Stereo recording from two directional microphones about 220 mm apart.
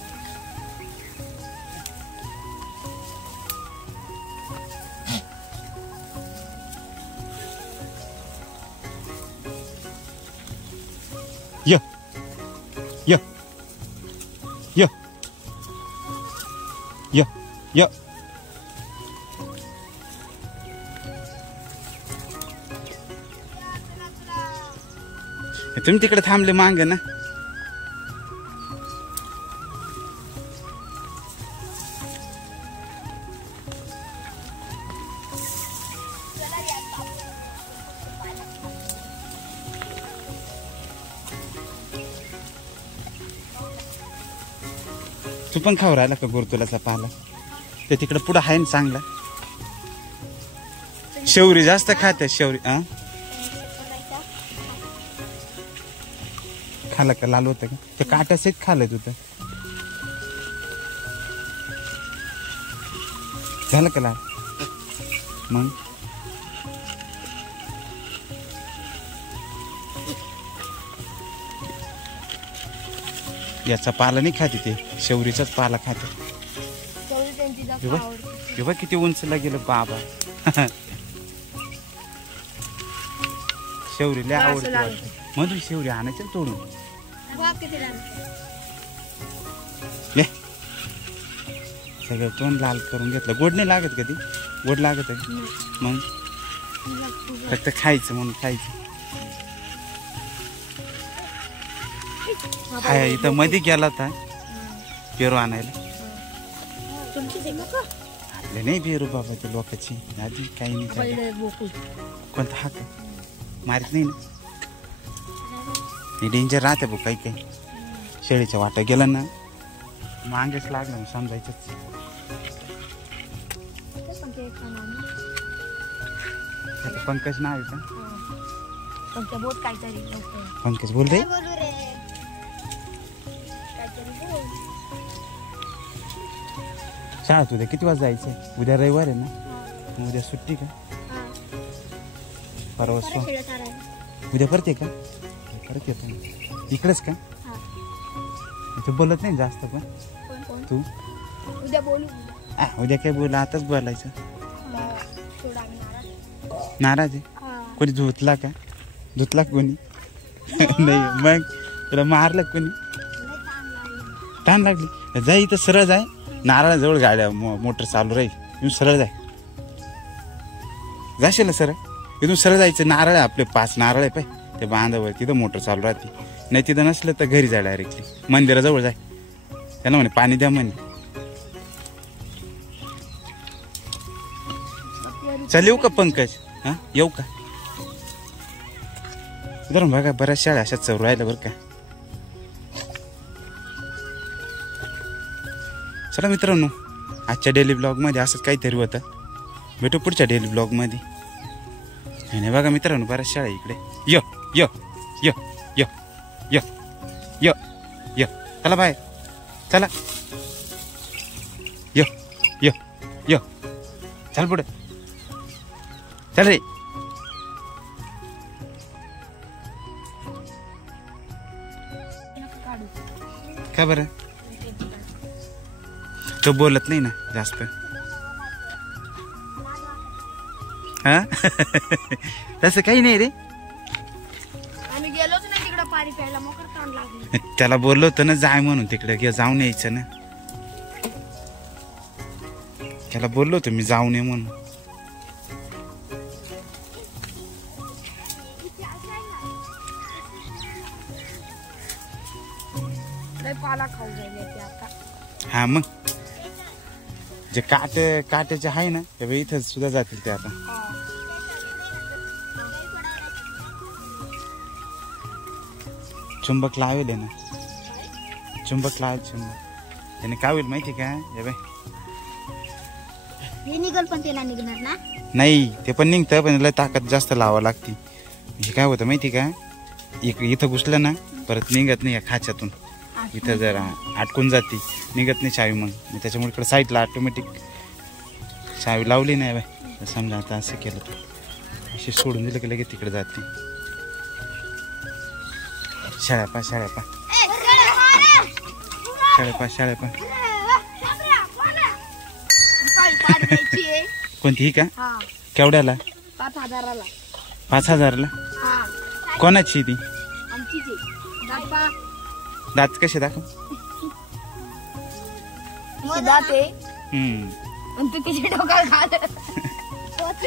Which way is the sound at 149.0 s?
45° left (ahead or behind).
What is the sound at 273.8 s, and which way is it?
Speech, 10° left (ahead or behind).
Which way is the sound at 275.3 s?
5° left (ahead or behind).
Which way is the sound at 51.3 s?
10° left (ahead or behind).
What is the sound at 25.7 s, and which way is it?
Speech, 25° left (ahead or behind).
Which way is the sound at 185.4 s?
15° left (ahead or behind).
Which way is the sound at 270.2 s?
10° left (ahead or behind).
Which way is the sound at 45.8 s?
35° left (ahead or behind).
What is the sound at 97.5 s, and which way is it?
Speech, 15° left (ahead or behind).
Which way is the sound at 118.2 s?
35° left (ahead or behind).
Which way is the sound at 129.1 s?
5° left (ahead or behind).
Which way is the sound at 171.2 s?
25° left (ahead or behind).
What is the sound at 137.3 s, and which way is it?
Speech, 45° left (ahead or behind).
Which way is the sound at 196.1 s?
10° left (ahead or behind).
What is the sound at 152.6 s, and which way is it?
Speech, 40° left (ahead or behind).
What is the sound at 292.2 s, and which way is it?
Speech, 15° left (ahead or behind).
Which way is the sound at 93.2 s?
30° left (ahead or behind).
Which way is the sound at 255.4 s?
10° left (ahead or behind).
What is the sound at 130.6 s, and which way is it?
Speech, 40° left (ahead or behind).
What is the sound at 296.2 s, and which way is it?
Speech, 15° left (ahead or behind).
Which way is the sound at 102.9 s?
30° right (ahead or behind).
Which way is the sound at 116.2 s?
15° left (ahead or behind).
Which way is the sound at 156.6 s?
10° left (ahead or behind).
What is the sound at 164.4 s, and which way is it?
A man's voice, 35° left (ahead or behind).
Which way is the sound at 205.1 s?
5° left (ahead or behind).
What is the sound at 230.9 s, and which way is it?
A man's voice, 10° left (ahead or behind).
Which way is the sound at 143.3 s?
15° left (ahead or behind).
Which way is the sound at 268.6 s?
20° left (ahead or behind).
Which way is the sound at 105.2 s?
30° right (ahead or behind).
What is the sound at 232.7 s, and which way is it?
Speech, 25° left (ahead or behind).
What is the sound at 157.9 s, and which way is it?
Speech, 30° left (ahead or behind).